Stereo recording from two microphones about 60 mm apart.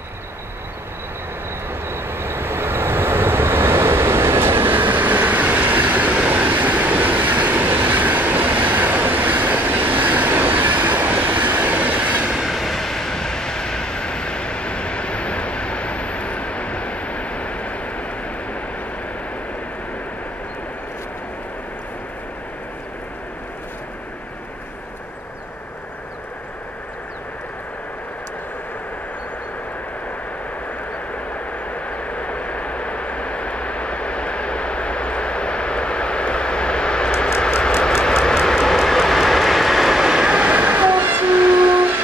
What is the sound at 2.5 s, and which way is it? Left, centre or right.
Vehicle, right.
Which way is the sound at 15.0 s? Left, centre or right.
Centre.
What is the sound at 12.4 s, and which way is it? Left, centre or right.
Train, centre.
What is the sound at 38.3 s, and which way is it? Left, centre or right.
Vehicle, centre.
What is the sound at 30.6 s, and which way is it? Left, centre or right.
Vehicle, left.